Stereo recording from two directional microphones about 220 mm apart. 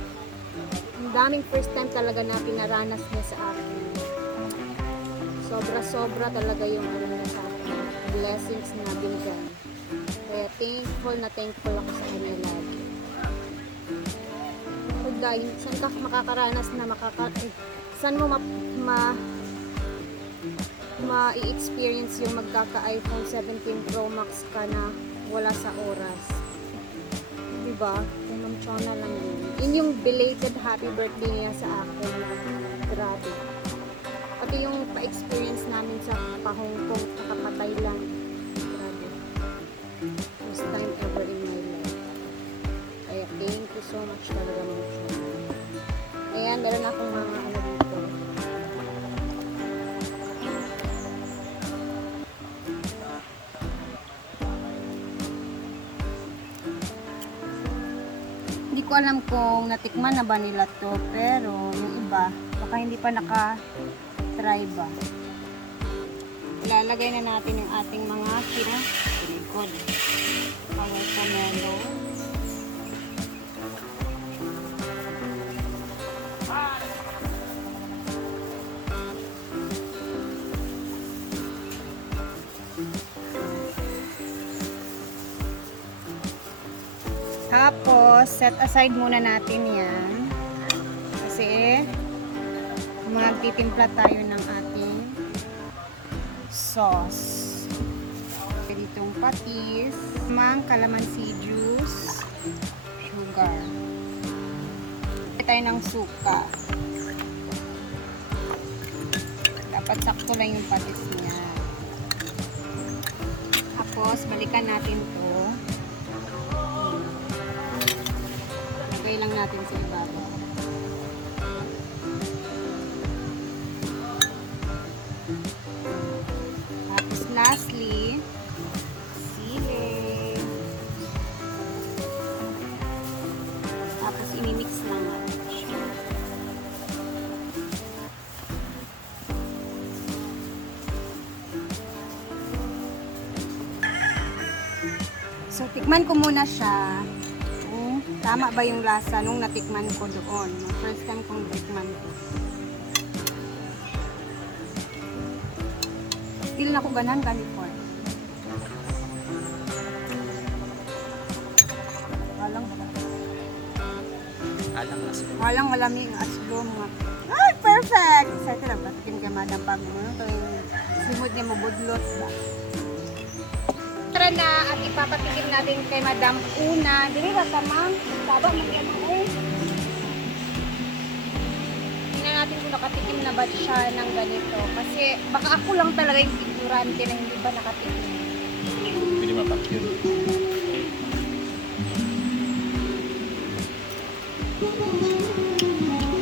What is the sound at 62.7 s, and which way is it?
Speech, 5° right (ahead or behind).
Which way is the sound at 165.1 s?
15° right (ahead or behind).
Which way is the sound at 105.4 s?
30° right (ahead or behind).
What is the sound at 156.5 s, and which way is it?
Speech, 15° right (ahead or behind).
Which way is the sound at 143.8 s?
55° left (ahead or behind).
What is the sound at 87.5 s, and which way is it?
Speech, 50° right (ahead or behind).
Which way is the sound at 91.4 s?
55° right (ahead or behind).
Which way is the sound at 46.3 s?
15° right (ahead or behind).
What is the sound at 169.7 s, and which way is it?
Speech, 15° right (ahead or behind).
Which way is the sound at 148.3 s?
15° right (ahead or behind).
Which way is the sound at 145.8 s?
10° right (ahead or behind).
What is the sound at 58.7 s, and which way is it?
Speech, 15° right (ahead or behind).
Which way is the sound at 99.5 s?
45° right (ahead or behind).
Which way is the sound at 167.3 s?
15° right (ahead or behind).